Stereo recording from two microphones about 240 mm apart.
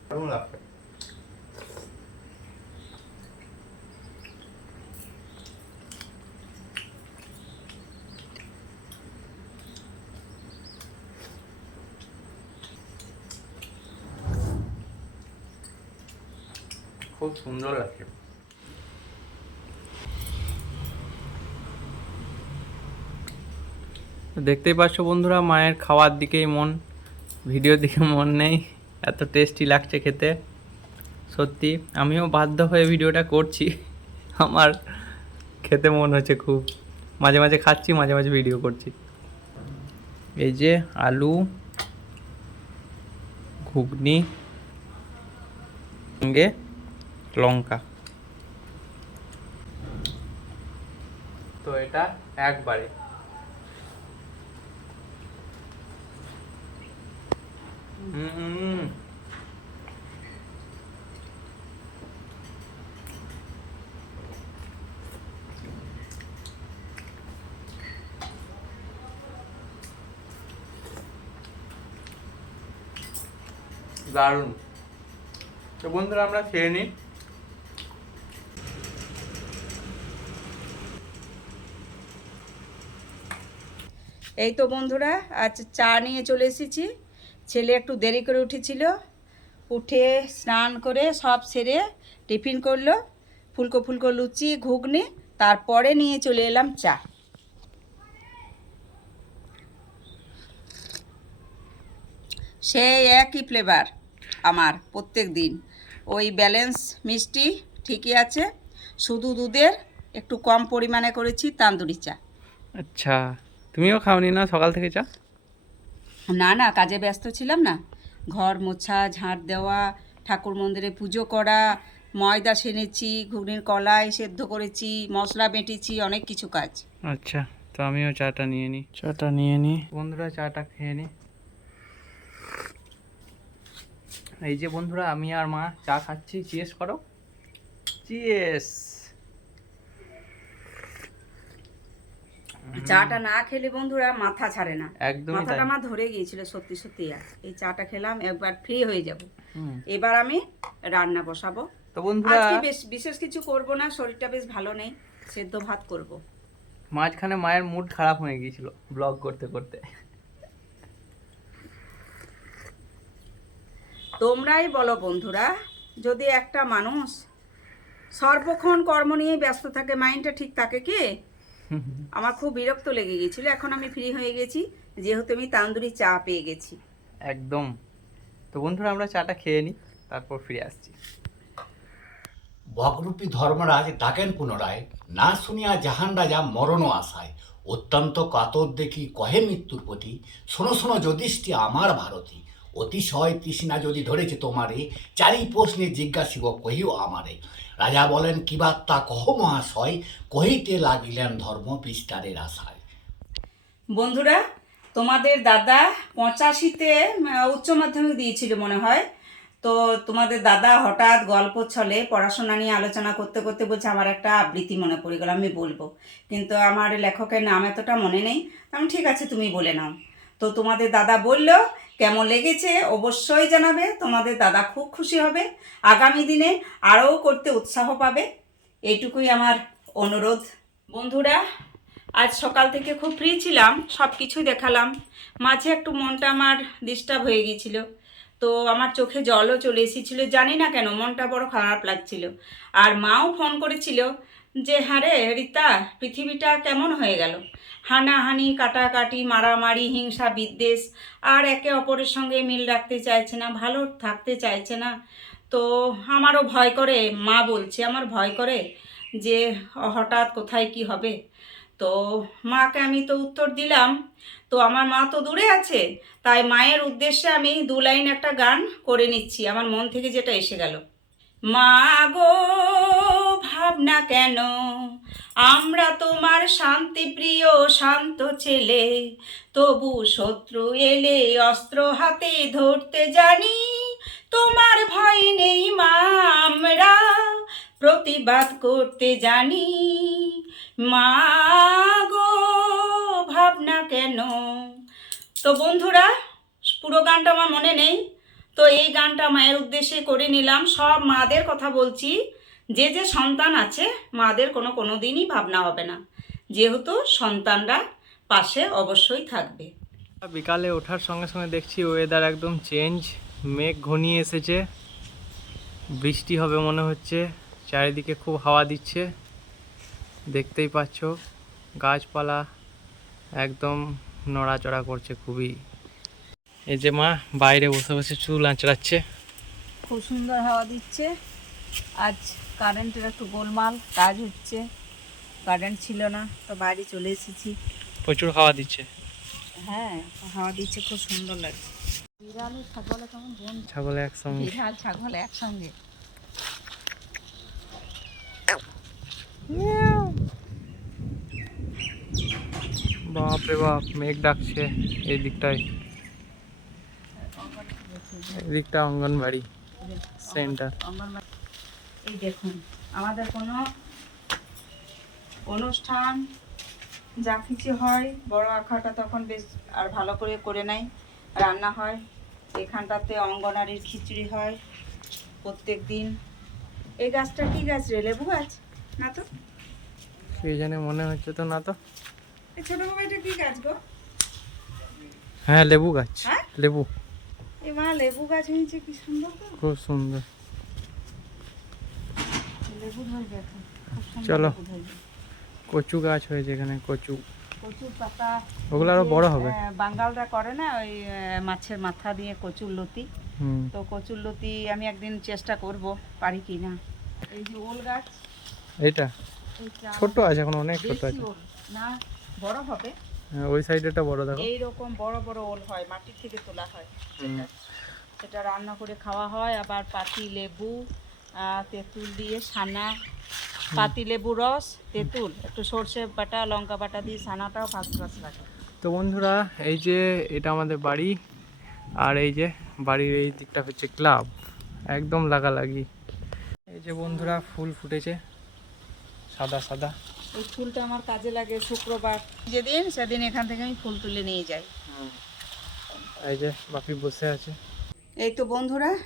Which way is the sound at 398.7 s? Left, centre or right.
Centre.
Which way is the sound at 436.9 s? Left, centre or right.
Centre.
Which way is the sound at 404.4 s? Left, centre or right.
Centre.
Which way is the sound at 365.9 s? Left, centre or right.
Centre.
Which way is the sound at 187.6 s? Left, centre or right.
Left.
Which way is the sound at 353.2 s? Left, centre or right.
Centre.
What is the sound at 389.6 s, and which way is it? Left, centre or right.
Speech, centre.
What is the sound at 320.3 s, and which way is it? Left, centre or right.
Speech, centre.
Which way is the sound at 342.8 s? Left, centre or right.
Left.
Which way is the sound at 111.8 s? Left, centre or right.
Left.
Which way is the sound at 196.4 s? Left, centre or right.
Left.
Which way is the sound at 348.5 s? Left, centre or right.
Centre.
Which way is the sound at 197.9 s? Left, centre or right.
Left.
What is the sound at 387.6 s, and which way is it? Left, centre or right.
Speech, left.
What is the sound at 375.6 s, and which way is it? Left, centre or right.
Speech, centre.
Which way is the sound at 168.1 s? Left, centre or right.
Centre.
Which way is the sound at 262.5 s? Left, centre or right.
Centre.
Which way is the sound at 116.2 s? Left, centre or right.
Centre.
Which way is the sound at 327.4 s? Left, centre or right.
Right.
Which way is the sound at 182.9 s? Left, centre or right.
Left.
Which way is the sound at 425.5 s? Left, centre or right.
Centre.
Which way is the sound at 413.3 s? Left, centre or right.
Centre.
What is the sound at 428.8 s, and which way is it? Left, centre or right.
Speech, centre.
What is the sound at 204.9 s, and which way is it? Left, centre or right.
Speech, centre.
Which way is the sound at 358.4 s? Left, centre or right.
Centre.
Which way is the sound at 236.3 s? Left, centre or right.
Centre.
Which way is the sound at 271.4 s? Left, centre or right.
Centre.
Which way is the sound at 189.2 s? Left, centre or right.
Left.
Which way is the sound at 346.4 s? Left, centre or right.
Centre.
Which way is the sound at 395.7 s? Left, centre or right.
Centre.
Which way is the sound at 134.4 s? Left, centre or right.
Centre.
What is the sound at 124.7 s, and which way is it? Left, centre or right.
Speech, left.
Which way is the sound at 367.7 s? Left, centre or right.
Left.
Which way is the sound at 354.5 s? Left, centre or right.
Centre.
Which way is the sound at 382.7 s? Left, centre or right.
Left.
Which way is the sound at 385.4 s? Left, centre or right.
Centre.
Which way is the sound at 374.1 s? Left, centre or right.
Left.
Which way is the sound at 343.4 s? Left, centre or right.
Centre.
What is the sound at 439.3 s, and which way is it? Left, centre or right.
Speech, centre.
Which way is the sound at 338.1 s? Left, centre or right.
Centre.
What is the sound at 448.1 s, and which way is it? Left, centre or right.
Speech, centre.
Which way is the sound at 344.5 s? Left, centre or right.
Left.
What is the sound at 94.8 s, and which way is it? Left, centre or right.
Speech, centre.